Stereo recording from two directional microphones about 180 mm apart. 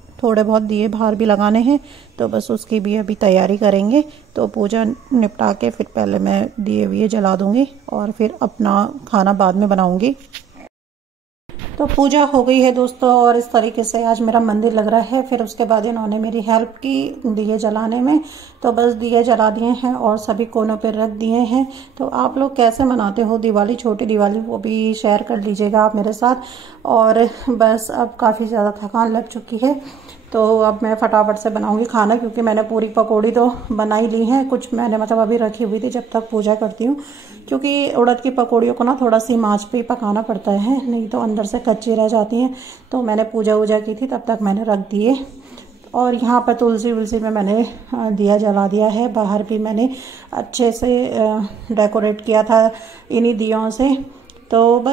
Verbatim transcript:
थोड़े बहुत दिए बाहर भी लगाने हैं, तो बस उसकी भी अभी तैयारी करेंगे। तो पूजा निपटा के फिर पहले मैं दिए विए जला दूंगी और फिर अपना खाना बाद में बनाऊंगी। तो पूजा हो गई है दोस्तों, और इस तरीके से आज मेरा मंदिर लग रहा है। फिर उसके बाद इन्होंने मेरी हेल्प की दिए जलाने में, तो बस दिए जला दिए हैं और सभी कोनों पे रख दिए हैं। तो आप लोग कैसे मनाते हो दिवाली, छोटी दिवाली, वो भी शेयर कर लीजिएगा आप मेरे साथ। और बस अब काफ़ी ज़्यादा थकान लग चुकी है, तो अब मैं फटाफट से बनाऊंगी खाना, क्योंकि मैंने पूरी पकौड़ी तो बना ही ली है, कुछ मैंने मतलब अभी रखी हुई थी जब तक पूजा करती हूँ, क्योंकि उड़द की पकौड़ियों को ना थोड़ा सी आंच पे ही पकाना पड़ता है, नहीं तो अंदर से कच्ची रह जाती हैं। तो मैंने पूजा वूजा की थी तब तक मैंने रख दिए। और यहाँ पर तुलसी वुलसी में मैंने दिया जला दिया है, बाहर भी मैंने अच्छे से डेकोरेट किया था इन्हीं दियों से। तो बस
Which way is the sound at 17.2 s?
20° right (ahead or behind).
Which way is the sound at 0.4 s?
30° right (ahead or behind).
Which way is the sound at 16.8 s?
30° right (ahead or behind).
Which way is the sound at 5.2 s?
35° right (ahead or behind).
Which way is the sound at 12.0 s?
25° right (ahead or behind).